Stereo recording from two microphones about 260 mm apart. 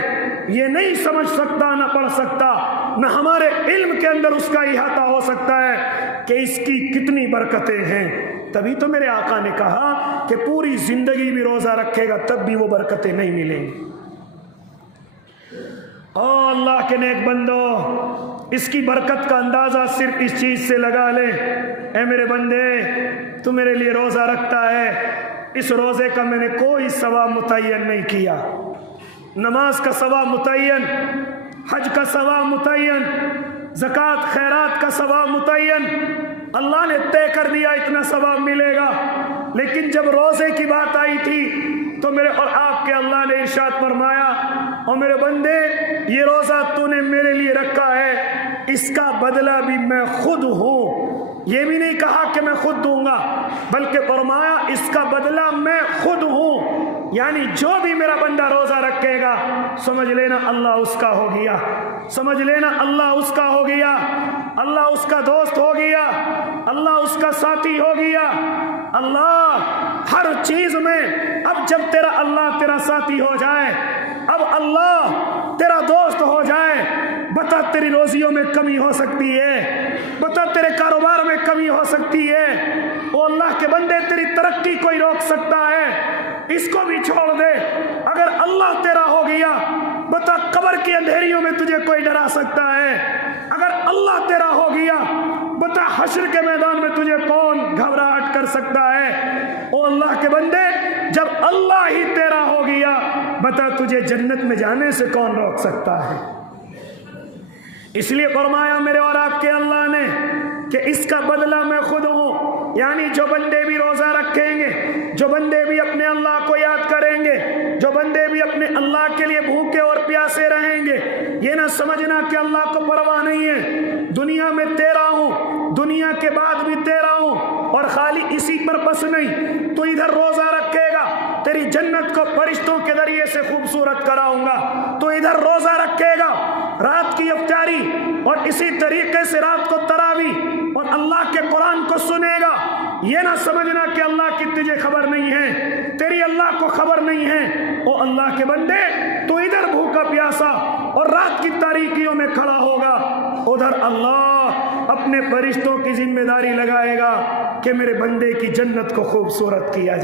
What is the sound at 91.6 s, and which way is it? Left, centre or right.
A man's voice, right.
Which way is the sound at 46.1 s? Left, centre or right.
Right.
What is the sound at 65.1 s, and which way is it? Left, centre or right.
A man's voice, right.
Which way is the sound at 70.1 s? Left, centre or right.
Right.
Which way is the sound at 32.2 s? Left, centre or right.
Right.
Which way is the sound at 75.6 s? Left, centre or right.
Right.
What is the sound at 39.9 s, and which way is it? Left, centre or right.
A man's voice, right.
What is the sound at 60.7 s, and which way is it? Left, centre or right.
A man's voice, right.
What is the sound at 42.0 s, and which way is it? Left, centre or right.
A man's voice, right.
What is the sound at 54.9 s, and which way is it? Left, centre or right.
A man's voice, right.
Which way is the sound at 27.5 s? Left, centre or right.
Right.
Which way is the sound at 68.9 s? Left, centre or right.
Right.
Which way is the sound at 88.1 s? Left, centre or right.
Right.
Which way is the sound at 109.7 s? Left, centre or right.
Right.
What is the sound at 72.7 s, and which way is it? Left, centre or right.
A man's voice, right.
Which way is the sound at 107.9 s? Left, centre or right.
Right.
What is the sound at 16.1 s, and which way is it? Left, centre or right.
A man's voice, right.